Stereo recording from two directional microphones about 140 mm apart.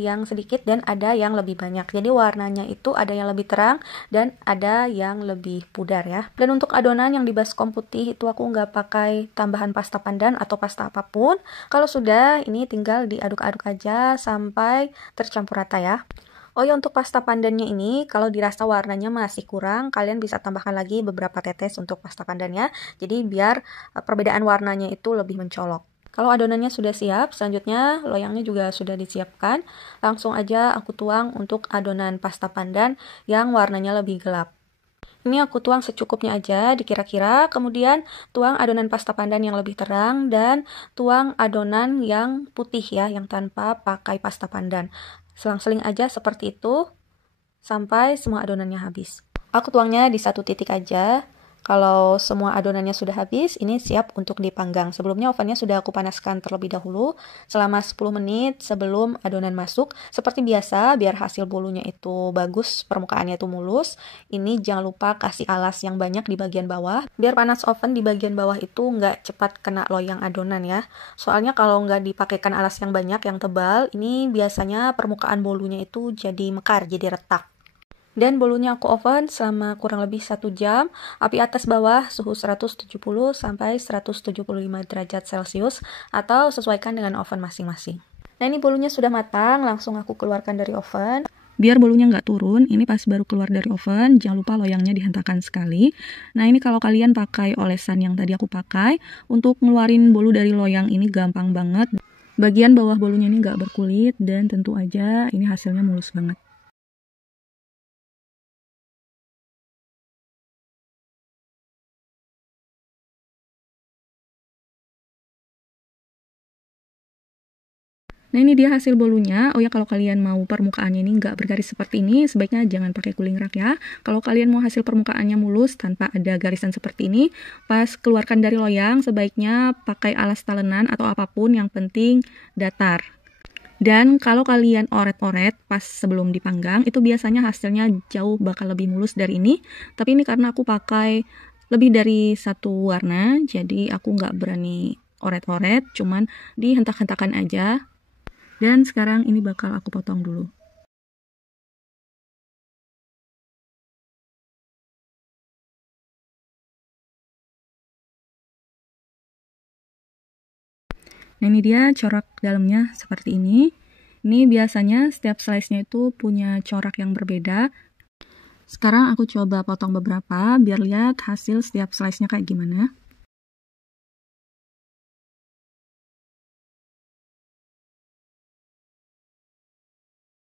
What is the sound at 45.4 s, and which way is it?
Speech, 35° left (ahead or behind).